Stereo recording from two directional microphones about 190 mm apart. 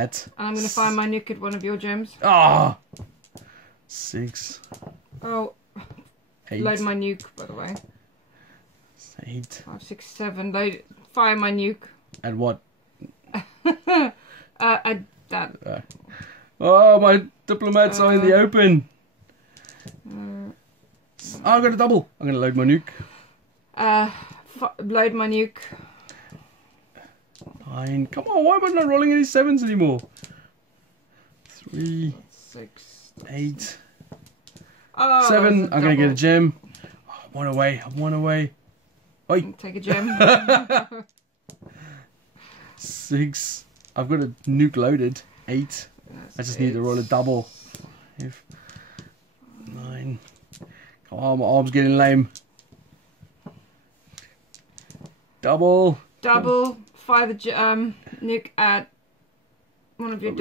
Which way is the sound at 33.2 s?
45° right (ahead or behind).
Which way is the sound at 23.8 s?
30° left (ahead or behind).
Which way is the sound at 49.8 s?
50° right (ahead or behind).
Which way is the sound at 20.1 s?
30° left (ahead or behind).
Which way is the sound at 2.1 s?
50° right (ahead or behind).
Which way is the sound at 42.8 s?
45° right (ahead or behind).